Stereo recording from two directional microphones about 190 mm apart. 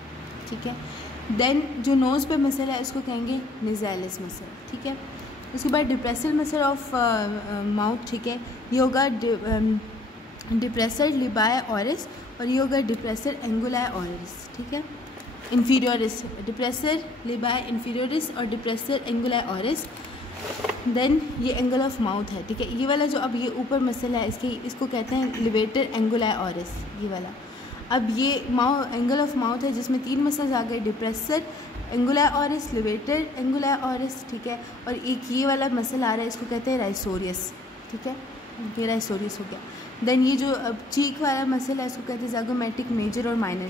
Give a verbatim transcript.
ठीक है। देन जो नोज़ पे मसल है उसको कहेंगे नेज़ैलिस मसल, ठीक है। उसके बाद डिप्रेसर मसल ऑफ माउथ, ठीक है, ये होगा डिप्रेसर लिबाई ऑरिस और ये होगा डिप्रेसर एंगुलाई ऑरिस, ठीक है। इंफीरियोरिस, डिप्रेसर लिबाई इंफीरियोरिस और डिप्रेसर एंगुलाई ऑरिस। देन ये एंगल ऑफ माउथ है, ठीक है। ये वाला जो अब ये ऊपर मसल है इसके, इसको कहते हैं लिवेटर एंगुलाई ऑरिस, ये वाला। अब ये माउ एंगल ऑफ माउथ है जिसमें तीन मसल्स आ गए, डिप्रेसर एंगुलाई ऑरिस, लिवेटर एंगुलाई ऑरिस, ठीक है। और एक ये वाला मसल आ रहा है इसको कहते हैं राइसोरियस, ठीक है, ये राइसोरियस हो गया। देन ये जो अब चीक वाला मसल है इसको कहते हैं ज़ाइगोमैटिक मेजर और माइनर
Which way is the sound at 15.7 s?
25° left (ahead or behind).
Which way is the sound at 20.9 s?
20° left (ahead or behind).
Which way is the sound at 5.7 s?
20° left (ahead or behind).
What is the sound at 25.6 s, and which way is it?
A woman's voice, 25° left (ahead or behind).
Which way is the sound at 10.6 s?
20° left (ahead or behind).